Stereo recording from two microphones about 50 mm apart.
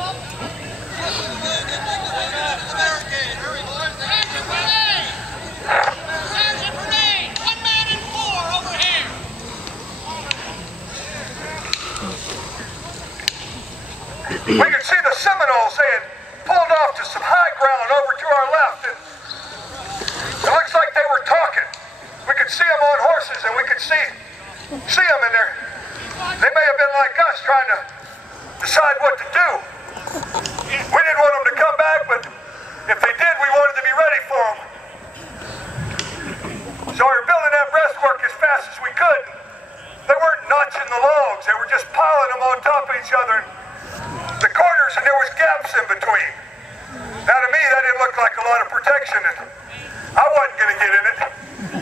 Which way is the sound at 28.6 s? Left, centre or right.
Centre.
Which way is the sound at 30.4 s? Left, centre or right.
Centre.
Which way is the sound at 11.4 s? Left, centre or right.
Centre.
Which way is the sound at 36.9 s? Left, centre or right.
Centre.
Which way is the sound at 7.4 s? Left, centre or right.
Centre.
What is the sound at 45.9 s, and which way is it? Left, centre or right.
Telephone, centre.